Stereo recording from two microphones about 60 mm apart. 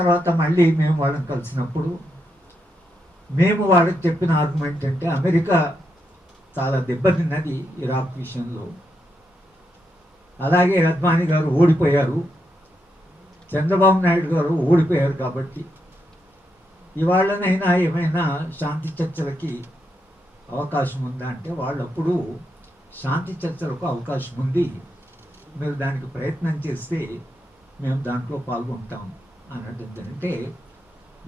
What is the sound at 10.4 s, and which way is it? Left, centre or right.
Speech, left.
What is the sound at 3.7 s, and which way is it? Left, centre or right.
Speech, left.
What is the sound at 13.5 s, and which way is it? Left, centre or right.
Speech, left.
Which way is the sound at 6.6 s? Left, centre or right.
Left.